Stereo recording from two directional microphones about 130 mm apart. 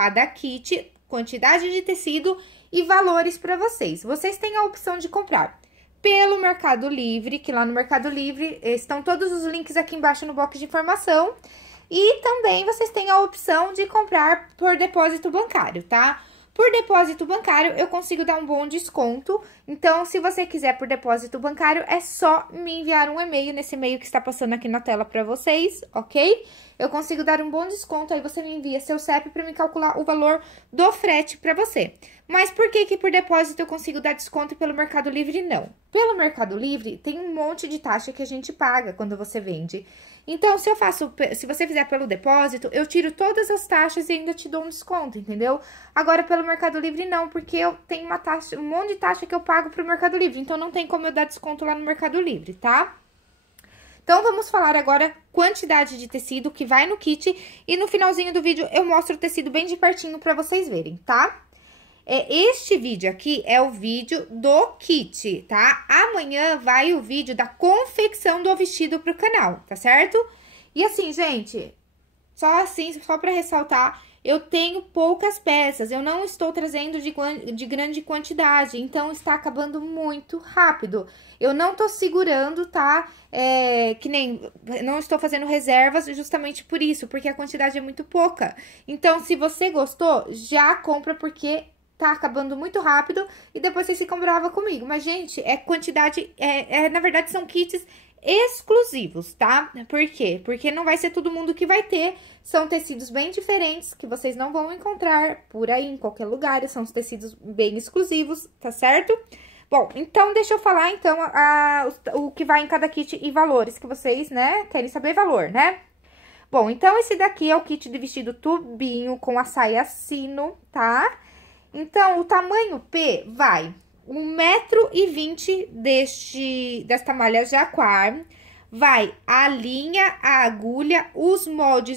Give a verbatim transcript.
cada kit, quantidade de tecido e valores para vocês. Vocês têm a opção de comprar pelo Mercado Livre, que lá no Mercado Livre estão todos os links aqui embaixo no box de informação. E também vocês têm a opção de comprar por depósito bancário, tá? Por depósito bancário, eu consigo dar um bom desconto. Então, se você quiser por depósito bancário, é só me enviar um e-mail nesse e-mail que está passando aqui na tela para vocês, ok? Eu consigo dar um bom desconto, aí você me envia seu C E P para me calcular o valor do frete para você. Mas por que que por depósito eu consigo dar desconto e pelo Mercado Livre não? Pelo Mercado Livre, tem um monte de taxa que a gente paga quando você vende. Então, se eu faço, se você fizer pelo depósito, eu tiro todas as taxas e ainda te dou um desconto, entendeu? Agora, pelo Mercado Livre, não, porque eu tenho uma taxa, um monte de taxa que eu pago pro Mercado Livre, então não tem como eu dar desconto lá no Mercado Livre, tá? Então, vamos falar agora quantidade de tecido que vai no kit e no finalzinho do vídeo eu mostro o tecido bem de pertinho pra vocês verem, tá? É, este vídeo aqui é o vídeo do kit, tá? Amanhã vai o vídeo da confecção do vestido pro canal, tá certo? E assim, gente, só assim, só pra ressaltar, eu tenho poucas peças, eu não estou trazendo de, de grande quantidade, então está acabando muito rápido. Eu não tô segurando, tá? É, que nem, não estou fazendo reservas justamente por isso, porque a quantidade é muito pouca. Então, se você gostou, já compra porque tá acabando muito rápido e depois vocês ficam bravos comigo. Mas, gente, é quantidade, é, é, na verdade, são kits exclusivos, tá? Por quê? Porque não vai ser todo mundo que vai ter, são tecidos bem diferentes, que vocês não vão encontrar por aí, em qualquer lugar, são os tecidos bem exclusivos, tá certo? Bom, então, deixa eu falar, então, a, a, o que vai em cada kit e valores, que vocês, né, querem saber valor, né? Bom, então, esse daqui é o kit de vestido tubinho com a saia sino, tá? Então, o tamanho P vai um metro e vinte deste, desta malha jaquar, vai a linha, a agulha, os moldes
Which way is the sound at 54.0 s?
25° right (ahead or behind).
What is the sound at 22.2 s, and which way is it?
A woman's voice, 15° right (ahead or behind).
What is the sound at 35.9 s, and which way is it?
A woman's voice, 35° right (ahead or behind).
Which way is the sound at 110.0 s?
45° right (ahead or behind).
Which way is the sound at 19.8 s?
20° right (ahead or behind).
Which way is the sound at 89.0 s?
50° right (ahead or behind).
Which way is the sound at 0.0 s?
60° right (ahead or behind).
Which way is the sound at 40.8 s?
70° right (ahead or behind).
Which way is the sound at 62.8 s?
55° right (ahead or behind).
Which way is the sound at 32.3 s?
65° right (ahead or behind).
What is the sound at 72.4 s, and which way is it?
Speech, 55° right (ahead or behind).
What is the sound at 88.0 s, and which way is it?
Speech, 90° right.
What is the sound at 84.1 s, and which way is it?
A woman's voice, 65° right (ahead or behind).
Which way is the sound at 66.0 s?
65° right (ahead or behind).